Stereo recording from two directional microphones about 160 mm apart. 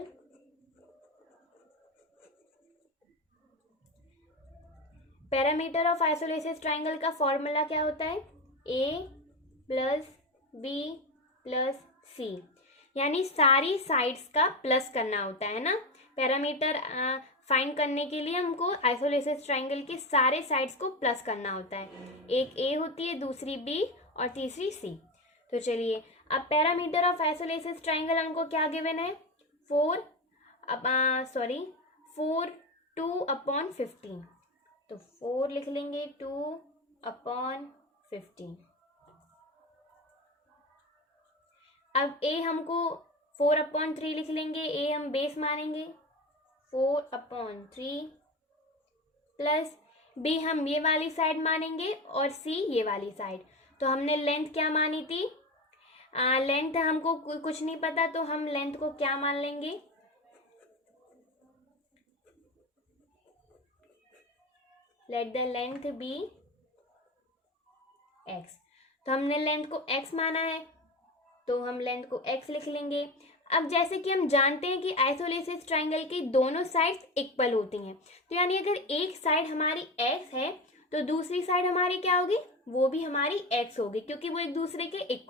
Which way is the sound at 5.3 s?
45° left (ahead or behind).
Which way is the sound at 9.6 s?
40° left (ahead or behind).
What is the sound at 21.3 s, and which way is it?
A woman's voice, 45° left (ahead or behind).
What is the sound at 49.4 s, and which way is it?
A woman's voice, 40° left (ahead or behind).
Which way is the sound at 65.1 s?
40° left (ahead or behind).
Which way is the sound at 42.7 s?
40° left (ahead or behind).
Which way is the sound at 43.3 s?
45° left (ahead or behind).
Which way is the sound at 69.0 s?
40° left (ahead or behind).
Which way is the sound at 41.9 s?
35° left (ahead or behind).